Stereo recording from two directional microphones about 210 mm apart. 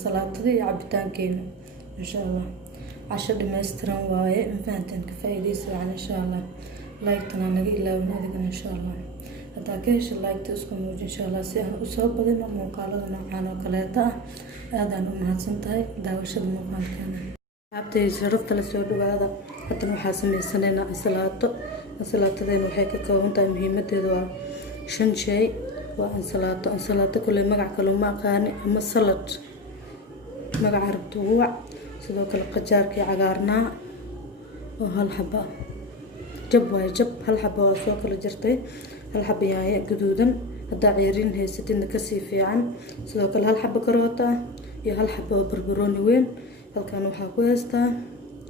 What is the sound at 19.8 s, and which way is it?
A woman's voice, 50° left (ahead or behind).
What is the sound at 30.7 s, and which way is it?
A woman's voice, 50° left (ahead or behind).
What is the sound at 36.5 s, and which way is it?
A woman's voice, 55° left (ahead or behind).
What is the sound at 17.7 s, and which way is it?
A woman's voice, 50° left (ahead or behind).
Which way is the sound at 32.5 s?
50° left (ahead or behind).